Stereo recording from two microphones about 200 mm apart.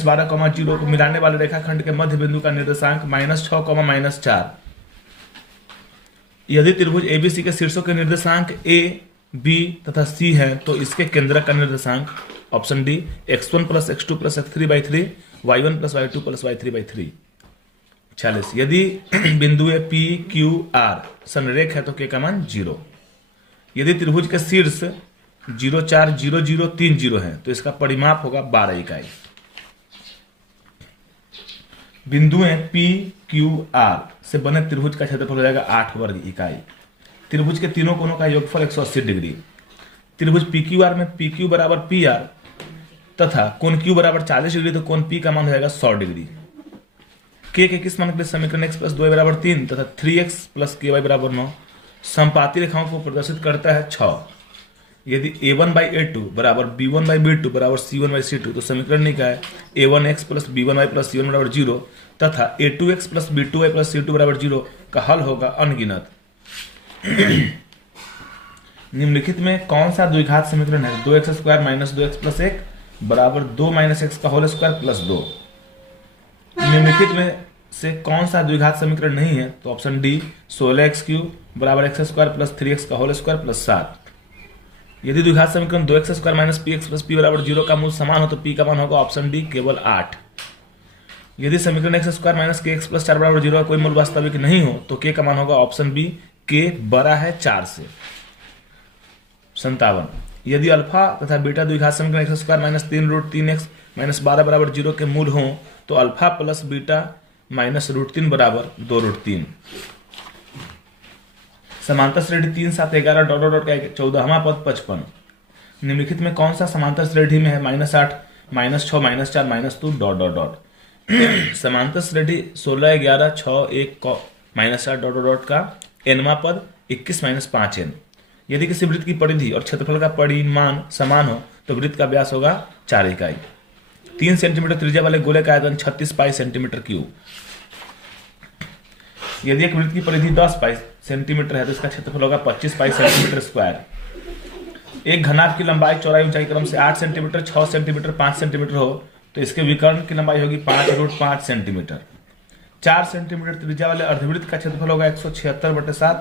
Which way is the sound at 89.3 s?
70° left (ahead or behind).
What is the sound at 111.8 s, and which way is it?
Speech, 65° left (ahead or behind).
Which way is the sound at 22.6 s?
60° left (ahead or behind).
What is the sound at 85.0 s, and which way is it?
Speech, 65° left (ahead or behind).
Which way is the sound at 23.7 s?
75° left (ahead or behind).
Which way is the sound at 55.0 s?
80° left.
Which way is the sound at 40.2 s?
75° left (ahead or behind).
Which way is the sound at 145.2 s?
60° left (ahead or behind).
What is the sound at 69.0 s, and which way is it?
Speech, 75° left (ahead or behind).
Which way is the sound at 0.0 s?
65° left (ahead or behind).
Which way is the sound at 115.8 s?
75° left (ahead or behind).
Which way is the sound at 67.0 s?
85° left.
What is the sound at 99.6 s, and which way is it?
Speech, 65° left (ahead or behind).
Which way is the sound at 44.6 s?
70° left (ahead or behind).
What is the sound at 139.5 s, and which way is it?
Speech, 75° left (ahead or behind).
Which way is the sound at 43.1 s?
60° left (ahead or behind).